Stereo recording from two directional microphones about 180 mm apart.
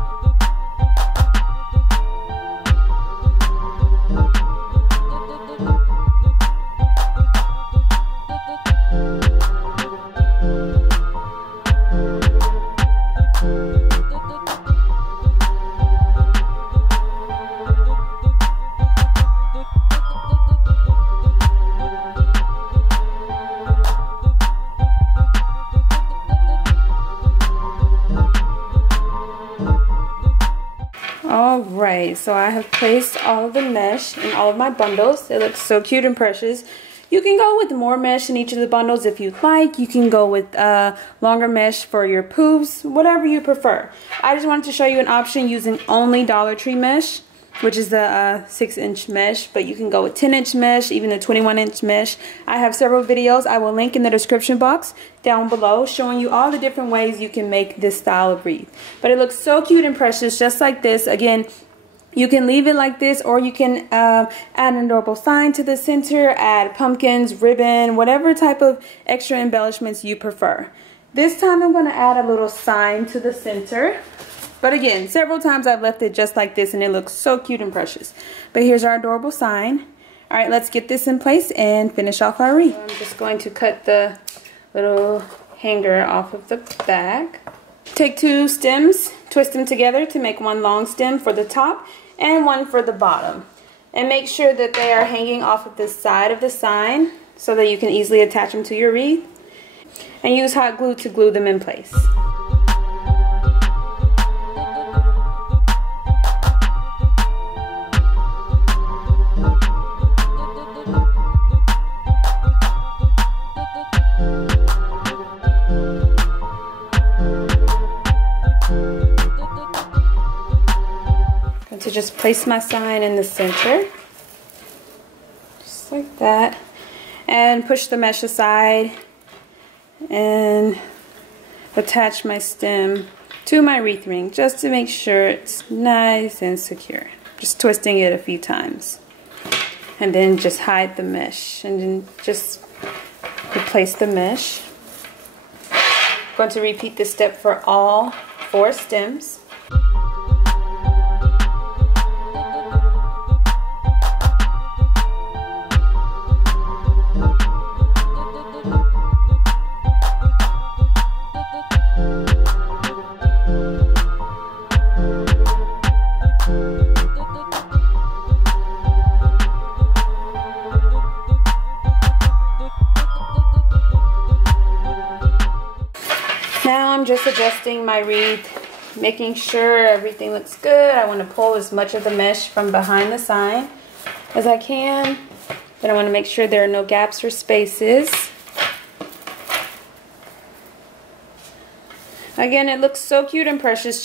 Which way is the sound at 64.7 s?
25° left (ahead or behind).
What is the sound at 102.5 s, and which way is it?
Music, centre (ahead or behind).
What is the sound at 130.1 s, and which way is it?
Speech, 20° left (ahead or behind).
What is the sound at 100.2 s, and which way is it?
A woman's voice, 15° left (ahead or behind).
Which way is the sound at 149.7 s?
Centre (ahead or behind).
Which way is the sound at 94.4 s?
20° left (ahead or behind).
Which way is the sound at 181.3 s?
35° left (ahead or behind).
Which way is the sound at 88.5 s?
15° left (ahead or behind).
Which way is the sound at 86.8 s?
15° left (ahead or behind).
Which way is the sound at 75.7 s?
15° left (ahead or behind).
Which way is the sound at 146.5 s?
15° left (ahead or behind).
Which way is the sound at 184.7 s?
15° left (ahead or behind).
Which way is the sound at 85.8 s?
20° left (ahead or behind).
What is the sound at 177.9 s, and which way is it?
Speech, 10° left (ahead or behind).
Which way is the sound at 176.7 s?
15° left (ahead or behind).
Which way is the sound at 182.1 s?
15° left (ahead or behind).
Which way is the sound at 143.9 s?
20° left (ahead or behind).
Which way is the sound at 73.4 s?
10° right (ahead or behind).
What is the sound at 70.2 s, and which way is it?
A woman's voice, 30° left (ahead or behind).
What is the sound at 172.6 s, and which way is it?
Music, centre (ahead or behind).